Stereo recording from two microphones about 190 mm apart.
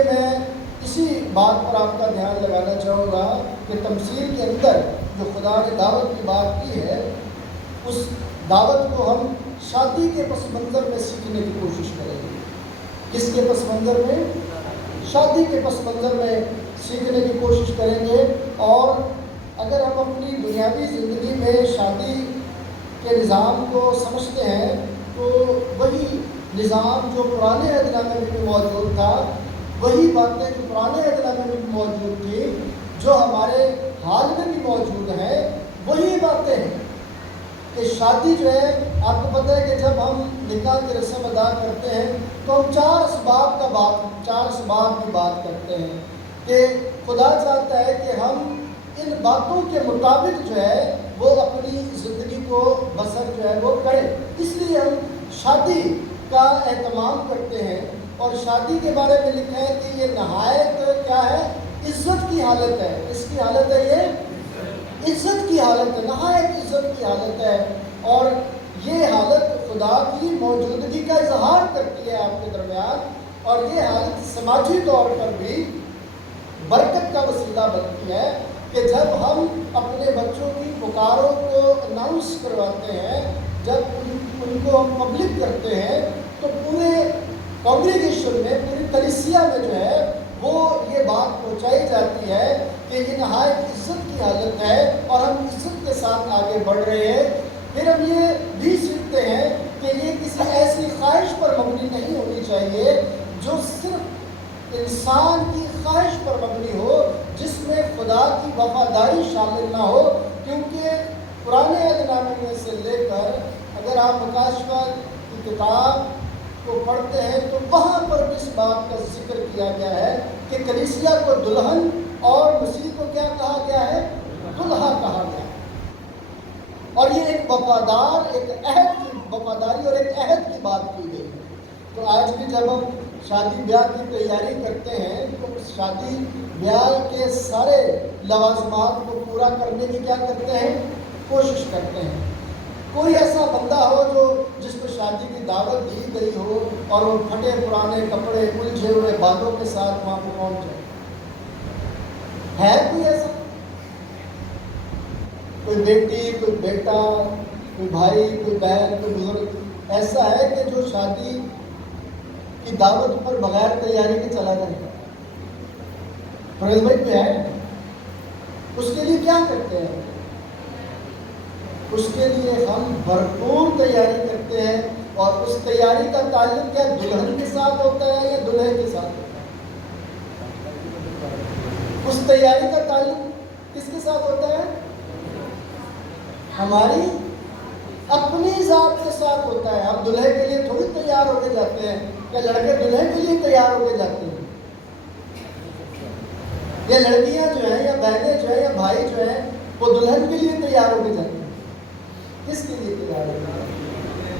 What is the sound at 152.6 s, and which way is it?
Speech, 35° right (ahead or behind).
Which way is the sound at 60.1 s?
35° right (ahead or behind).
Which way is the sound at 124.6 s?
35° right (ahead or behind).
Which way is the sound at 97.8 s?
35° right (ahead or behind).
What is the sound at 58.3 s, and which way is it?
A woman's voice, 35° right (ahead or behind).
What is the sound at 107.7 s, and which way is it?
A woman's voice, 35° right (ahead or behind).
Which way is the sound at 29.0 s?
35° right (ahead or behind).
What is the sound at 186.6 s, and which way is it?
A woman's voice, 35° right (ahead or behind).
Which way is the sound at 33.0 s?
35° right (ahead or behind).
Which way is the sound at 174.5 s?
35° right (ahead or behind).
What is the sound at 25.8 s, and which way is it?
Speech, 35° right (ahead or behind).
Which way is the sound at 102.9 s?
35° right (ahead or behind).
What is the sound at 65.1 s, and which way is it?
A woman's voice, 35° right (ahead or behind).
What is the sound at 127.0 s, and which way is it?
Speech, 35° right (ahead or behind).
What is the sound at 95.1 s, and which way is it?
A woman's voice, 35° right (ahead or behind).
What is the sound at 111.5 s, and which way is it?
A woman's voice, 35° right (ahead or behind).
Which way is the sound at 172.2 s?
35° right (ahead or behind).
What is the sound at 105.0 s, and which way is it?
A woman's voice, 35° right (ahead or behind).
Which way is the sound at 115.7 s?
35° right (ahead or behind).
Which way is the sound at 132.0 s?
35° right (ahead or behind).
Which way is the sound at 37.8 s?
35° right (ahead or behind).